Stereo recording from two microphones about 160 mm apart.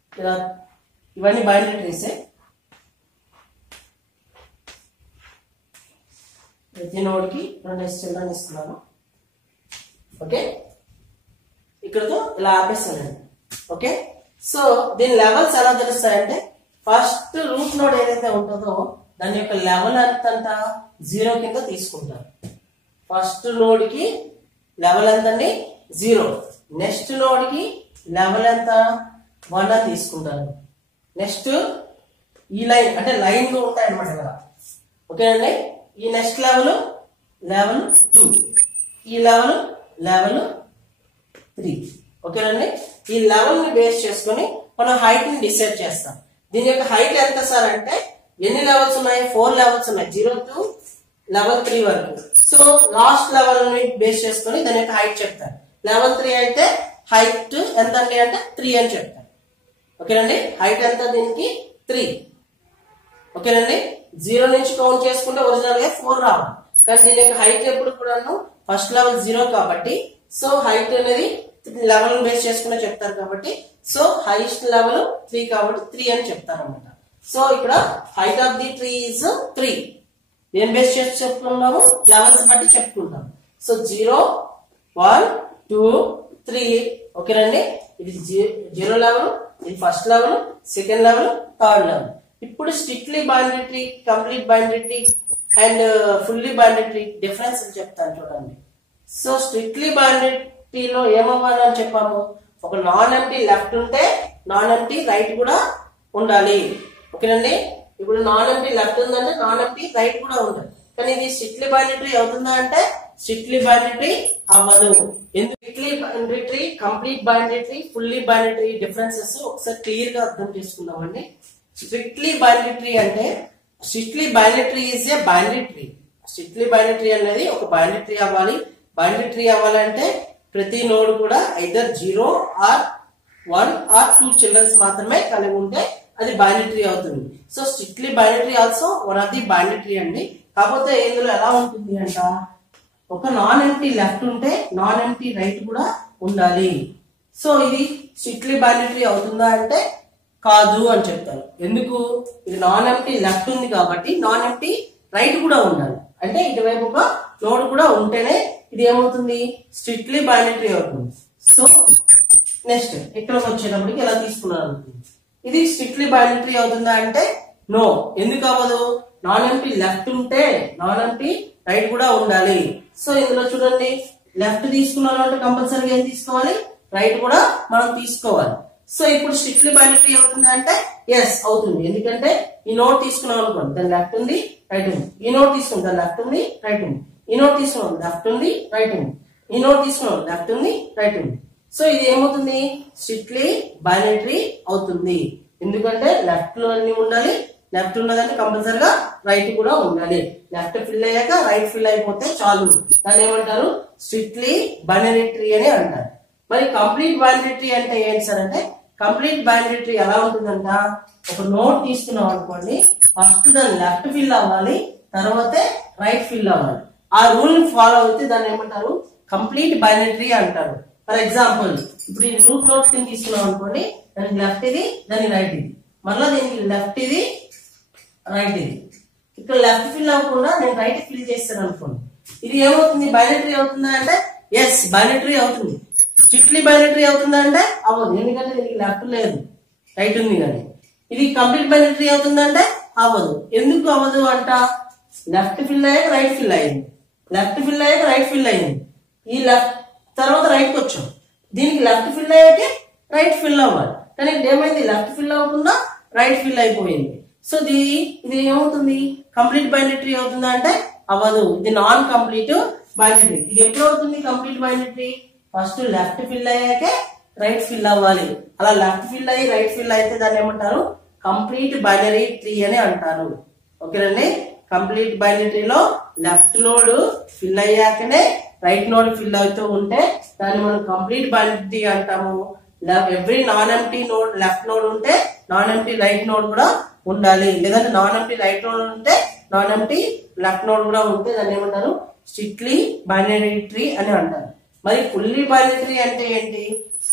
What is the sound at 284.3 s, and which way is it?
Speech, 15° left (ahead or behind).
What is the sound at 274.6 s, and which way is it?
Speech, 20° left (ahead or behind).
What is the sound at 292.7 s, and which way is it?
Speech, 15° left (ahead or behind).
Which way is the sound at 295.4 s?
20° left (ahead or behind).